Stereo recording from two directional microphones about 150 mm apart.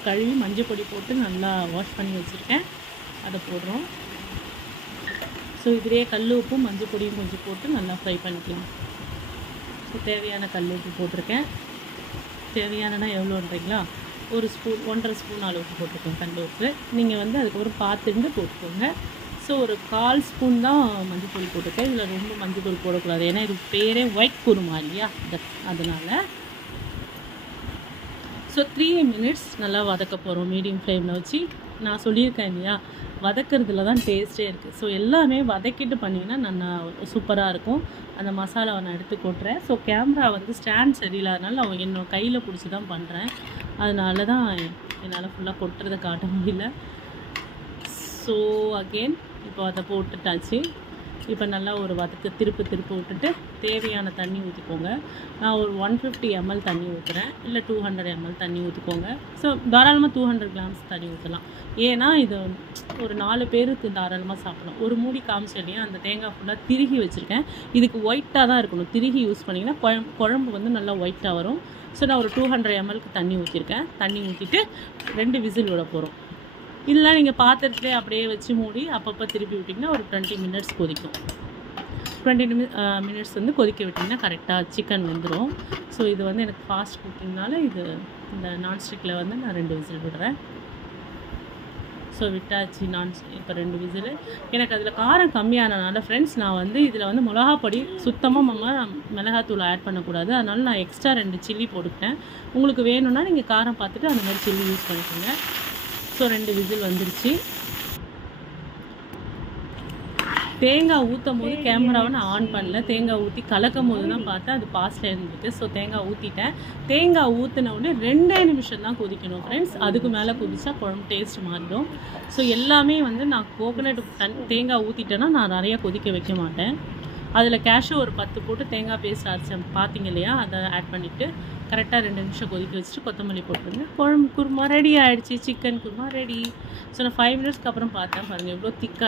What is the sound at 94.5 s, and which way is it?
A woman's voice, 45° right (ahead or behind).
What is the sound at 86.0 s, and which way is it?
Speech, 55° right (ahead or behind).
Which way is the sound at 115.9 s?
45° right (ahead or behind).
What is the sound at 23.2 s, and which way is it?
Speech, 45° right (ahead or behind).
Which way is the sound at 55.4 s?
45° right (ahead or behind).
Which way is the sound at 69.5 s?
40° right (ahead or behind).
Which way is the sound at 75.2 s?
45° right (ahead or behind).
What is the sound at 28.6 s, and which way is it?
Speech, 45° right (ahead or behind).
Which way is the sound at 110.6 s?
45° right (ahead or behind).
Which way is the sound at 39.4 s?
55° right (ahead or behind).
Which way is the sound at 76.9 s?
50° right (ahead or behind).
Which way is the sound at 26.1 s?
45° right (ahead or behind).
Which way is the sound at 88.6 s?
55° right (ahead or behind).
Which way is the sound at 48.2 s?
40° right (ahead or behind).